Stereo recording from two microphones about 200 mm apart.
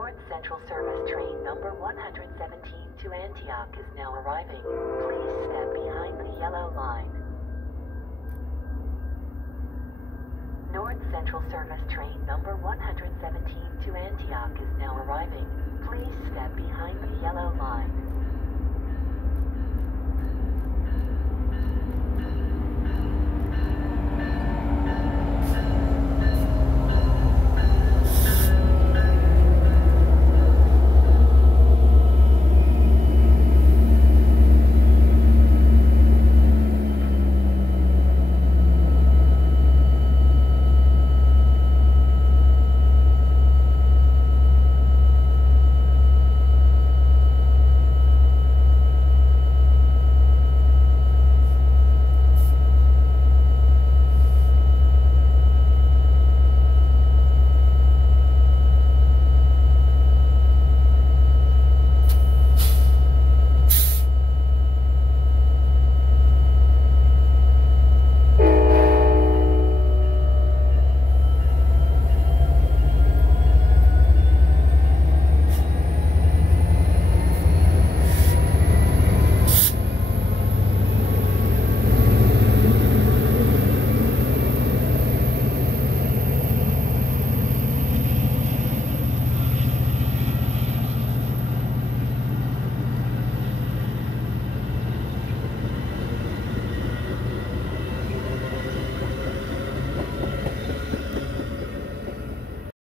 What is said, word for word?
North Central Service train number one hundred seventeen to Antioch is now arriving. Please step behind the yellow line. North Central Service train number one hundred seventeen to Antioch is now arriving. Please step behind the yellow line.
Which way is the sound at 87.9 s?
40° right (ahead or behind).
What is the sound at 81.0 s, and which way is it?
Vehicle, 60° right (ahead or behind).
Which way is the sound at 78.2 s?
60° right (ahead or behind).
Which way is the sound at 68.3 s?
50° right (ahead or behind).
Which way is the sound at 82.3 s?
60° right (ahead or behind).